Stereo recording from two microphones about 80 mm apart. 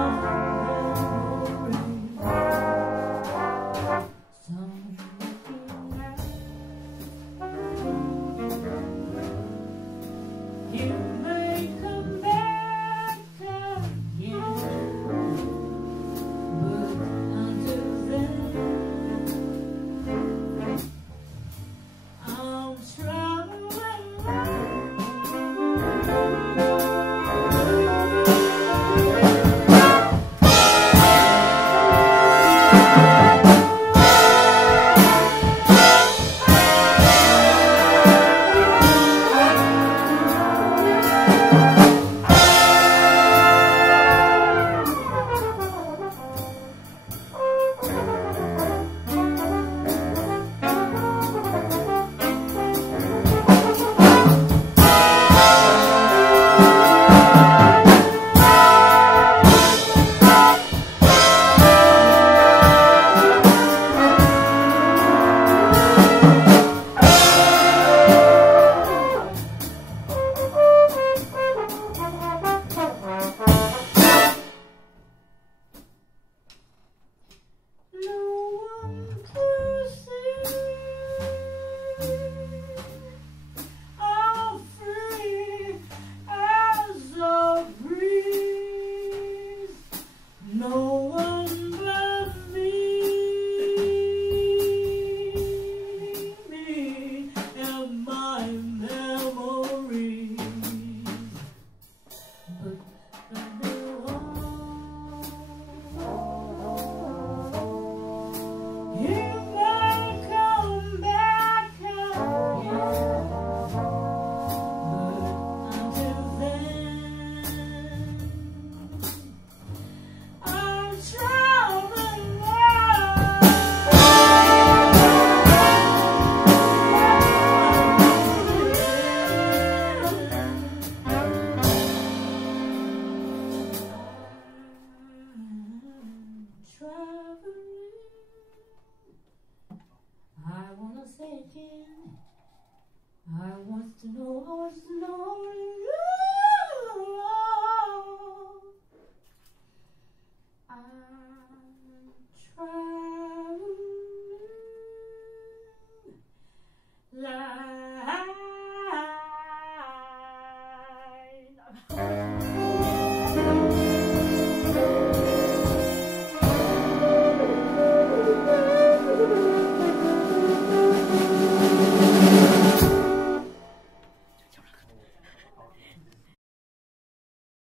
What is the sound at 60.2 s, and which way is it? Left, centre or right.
Music, centre.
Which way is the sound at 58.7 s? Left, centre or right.
Right.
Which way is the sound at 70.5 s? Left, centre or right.
Right.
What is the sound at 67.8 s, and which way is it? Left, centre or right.
Music, centre.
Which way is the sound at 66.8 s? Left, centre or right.
Right.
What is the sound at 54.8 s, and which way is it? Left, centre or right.
Music, centre.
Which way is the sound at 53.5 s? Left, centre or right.
Right.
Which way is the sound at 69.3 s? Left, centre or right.
Right.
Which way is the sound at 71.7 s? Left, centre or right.
Right.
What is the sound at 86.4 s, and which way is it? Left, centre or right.
Cat, centre.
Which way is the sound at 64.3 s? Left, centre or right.
Centre.